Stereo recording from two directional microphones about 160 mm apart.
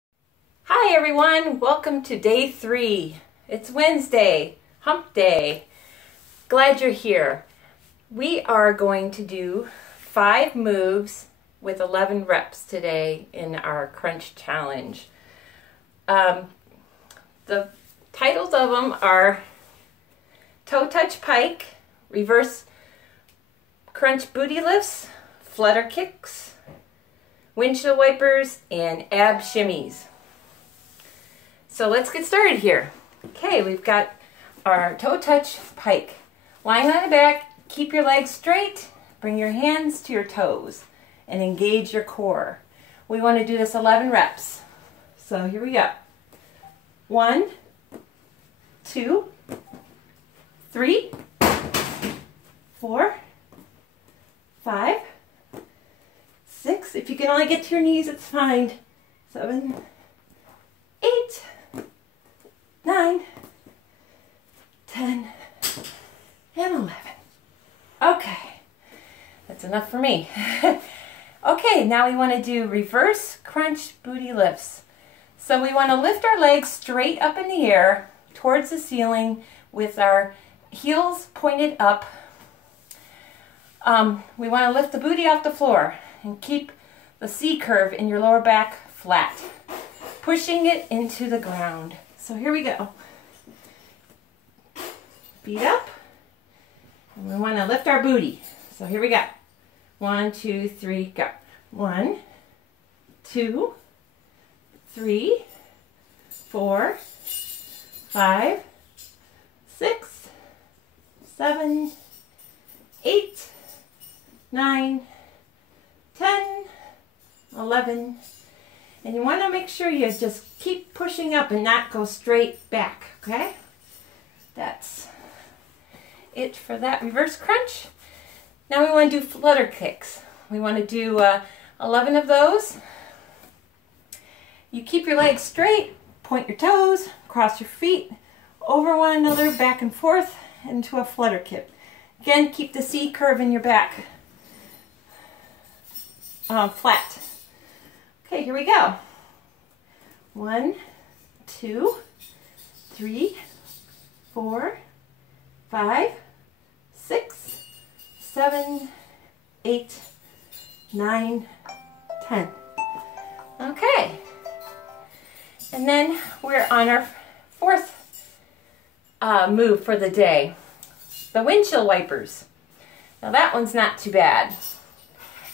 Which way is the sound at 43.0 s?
10° left (ahead or behind).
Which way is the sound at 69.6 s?
10° left (ahead or behind).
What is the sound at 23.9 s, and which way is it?
Speech, 5° left (ahead or behind).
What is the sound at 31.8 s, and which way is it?
A woman's voice, 5° left (ahead or behind).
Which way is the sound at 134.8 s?
15° left (ahead or behind).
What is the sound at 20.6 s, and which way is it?
A woman's voice, 5° left (ahead or behind).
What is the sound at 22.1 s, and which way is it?
Speech, 5° left (ahead or behind).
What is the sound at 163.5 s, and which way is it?
Music, 5° left (ahead or behind).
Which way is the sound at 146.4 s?
20° left (ahead or behind).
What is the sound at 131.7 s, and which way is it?
Speech, 10° left (ahead or behind).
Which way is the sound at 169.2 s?
10° left (ahead or behind).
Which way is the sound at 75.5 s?
10° left (ahead or behind).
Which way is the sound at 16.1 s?
5° left (ahead or behind).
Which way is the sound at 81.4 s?
10° left (ahead or behind).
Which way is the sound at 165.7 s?
10° left (ahead or behind).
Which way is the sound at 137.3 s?
20° left (ahead or behind).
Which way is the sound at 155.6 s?
15° left (ahead or behind).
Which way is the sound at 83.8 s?
10° left (ahead or behind).